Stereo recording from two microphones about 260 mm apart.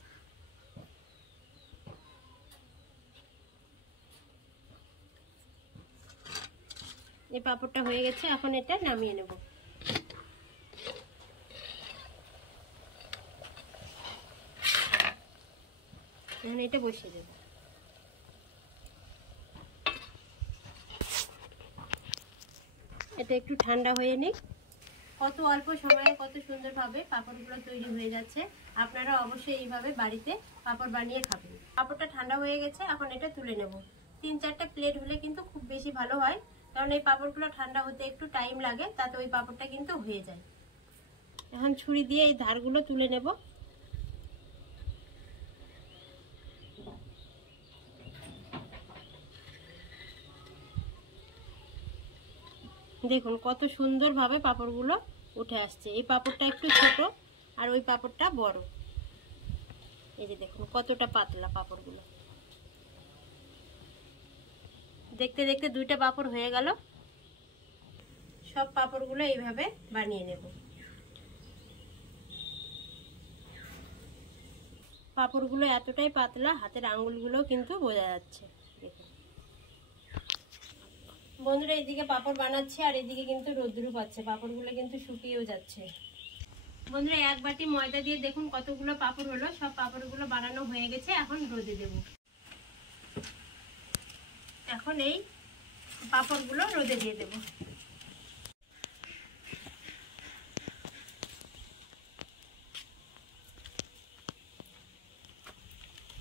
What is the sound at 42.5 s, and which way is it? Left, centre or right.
Speech, right.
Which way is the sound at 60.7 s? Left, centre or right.
Right.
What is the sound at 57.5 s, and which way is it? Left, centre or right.
Speech, right.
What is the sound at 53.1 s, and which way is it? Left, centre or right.
Speech, right.